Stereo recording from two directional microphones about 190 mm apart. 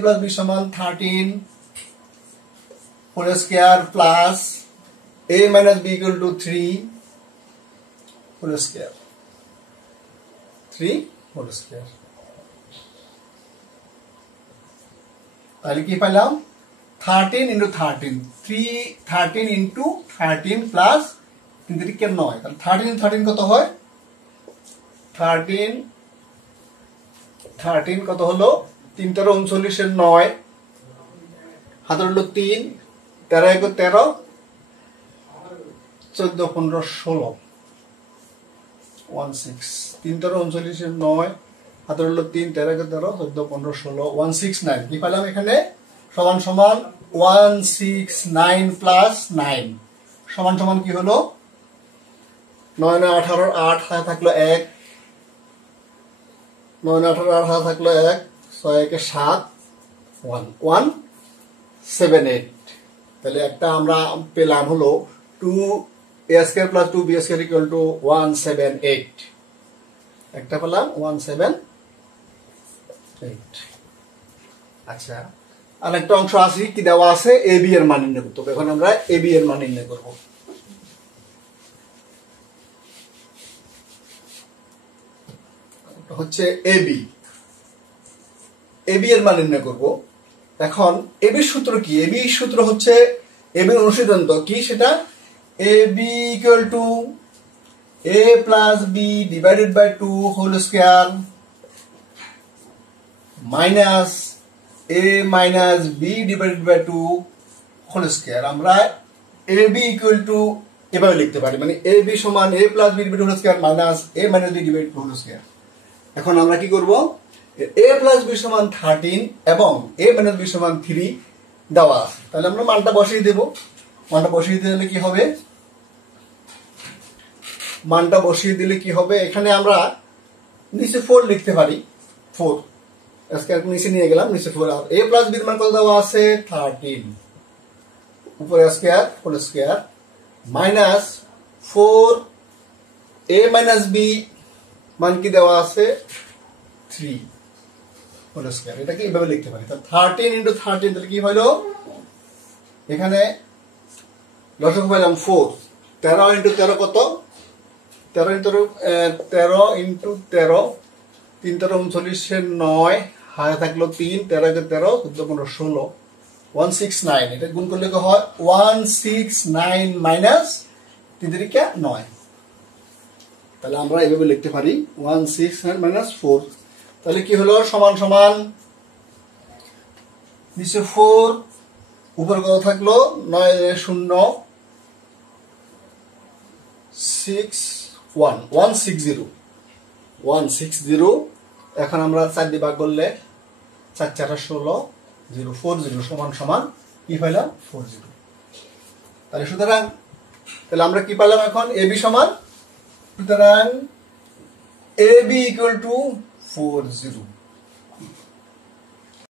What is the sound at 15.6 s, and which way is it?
Speech, 10° left (ahead or behind).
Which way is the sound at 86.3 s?
10° left (ahead or behind).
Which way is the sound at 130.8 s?
10° left (ahead or behind).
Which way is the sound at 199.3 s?
Centre (ahead or behind).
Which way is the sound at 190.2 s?
30° left (ahead or behind).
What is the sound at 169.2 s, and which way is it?
Speech, 10° left (ahead or behind).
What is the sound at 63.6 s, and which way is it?
Speech, 30° left (ahead or behind).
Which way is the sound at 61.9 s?
15° left (ahead or behind).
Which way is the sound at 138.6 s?
10° left (ahead or behind).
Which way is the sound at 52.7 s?
Centre (ahead or behind).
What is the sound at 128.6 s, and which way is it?
Speech, 10° left (ahead or behind).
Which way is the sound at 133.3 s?
10° left (ahead or behind).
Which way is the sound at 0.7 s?
10° left (ahead or behind).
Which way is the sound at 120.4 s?
25° left (ahead or behind).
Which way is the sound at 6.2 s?
Centre (ahead or behind).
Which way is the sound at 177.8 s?
Centre (ahead or behind).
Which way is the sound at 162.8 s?
Centre (ahead or behind).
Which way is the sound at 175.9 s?
35° left (ahead or behind).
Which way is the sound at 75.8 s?
Centre (ahead or behind).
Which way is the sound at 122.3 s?
10° left (ahead or behind).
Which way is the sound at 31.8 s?
25° left (ahead or behind).